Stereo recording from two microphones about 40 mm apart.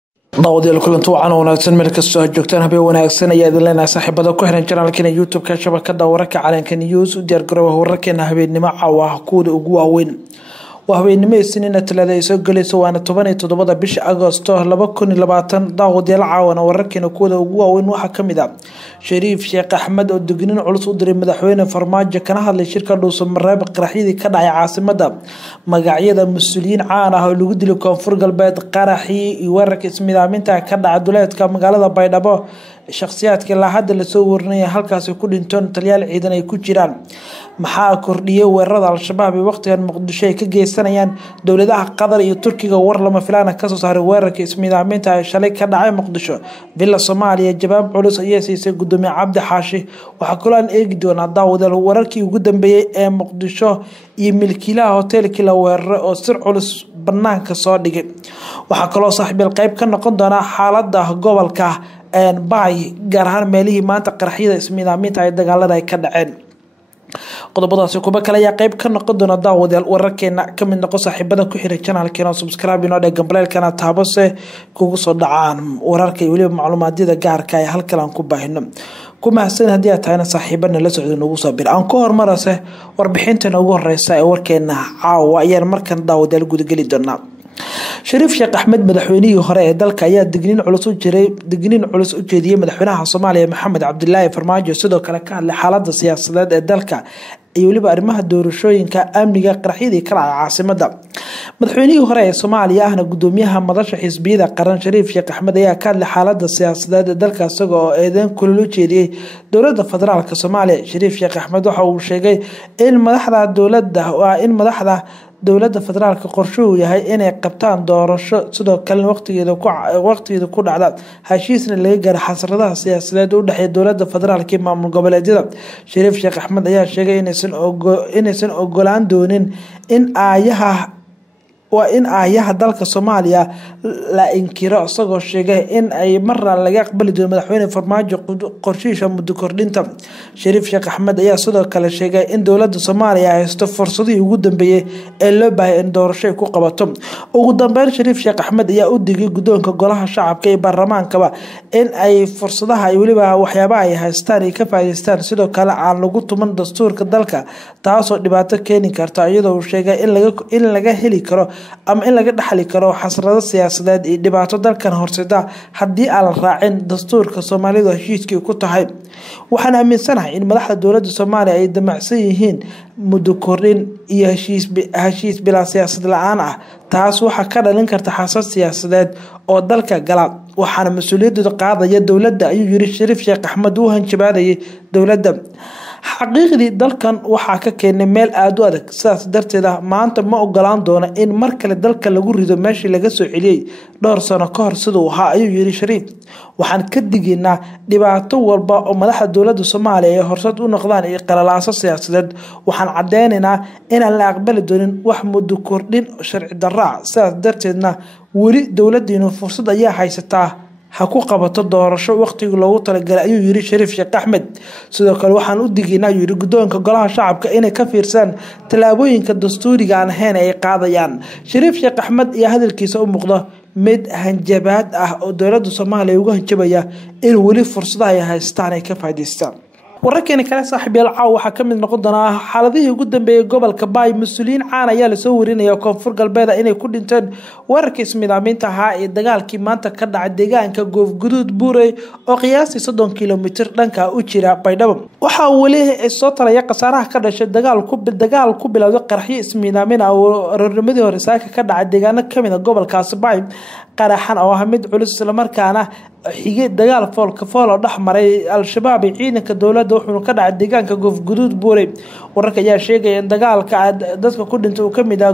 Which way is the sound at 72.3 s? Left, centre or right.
Left.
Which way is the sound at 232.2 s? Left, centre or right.
Centre.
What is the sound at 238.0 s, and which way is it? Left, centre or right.
Speech, left.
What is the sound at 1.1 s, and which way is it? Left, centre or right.
Speech, centre.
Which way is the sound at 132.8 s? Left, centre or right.
Left.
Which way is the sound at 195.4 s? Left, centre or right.
Left.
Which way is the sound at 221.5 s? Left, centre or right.
Centre.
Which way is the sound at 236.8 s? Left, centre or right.
Left.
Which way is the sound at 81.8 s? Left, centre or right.
Left.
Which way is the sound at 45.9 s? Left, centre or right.
Left.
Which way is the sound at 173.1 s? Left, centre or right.
Left.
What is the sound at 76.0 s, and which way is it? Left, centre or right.
A man's voice, centre.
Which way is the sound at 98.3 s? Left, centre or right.
Left.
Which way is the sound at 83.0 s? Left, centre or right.
Centre.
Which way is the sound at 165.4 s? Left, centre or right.
Centre.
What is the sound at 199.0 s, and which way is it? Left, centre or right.
Speech, centre.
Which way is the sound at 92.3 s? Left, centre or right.
Centre.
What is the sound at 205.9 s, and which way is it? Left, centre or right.
Speech, left.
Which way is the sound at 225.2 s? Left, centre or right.
Centre.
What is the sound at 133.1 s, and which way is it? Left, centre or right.
Speech, centre.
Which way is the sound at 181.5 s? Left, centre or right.
Centre.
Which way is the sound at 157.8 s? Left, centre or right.
Centre.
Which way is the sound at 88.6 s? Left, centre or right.
Left.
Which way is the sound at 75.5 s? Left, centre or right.
Centre.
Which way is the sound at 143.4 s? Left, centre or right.
Centre.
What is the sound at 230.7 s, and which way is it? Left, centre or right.
Speech, centre.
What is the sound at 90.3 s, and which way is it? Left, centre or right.
A man's voice, left.